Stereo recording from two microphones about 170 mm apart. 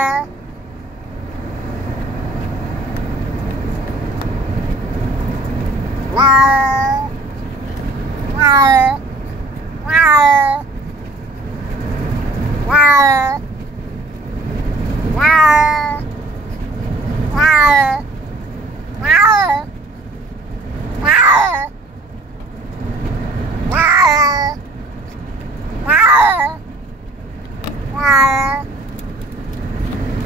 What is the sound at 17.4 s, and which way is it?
Cat, 5° right (ahead or behind).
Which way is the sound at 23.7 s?
10° right (ahead or behind).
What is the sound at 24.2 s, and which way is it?
Babbling, 25° right (ahead or behind).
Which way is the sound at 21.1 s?
10° right (ahead or behind).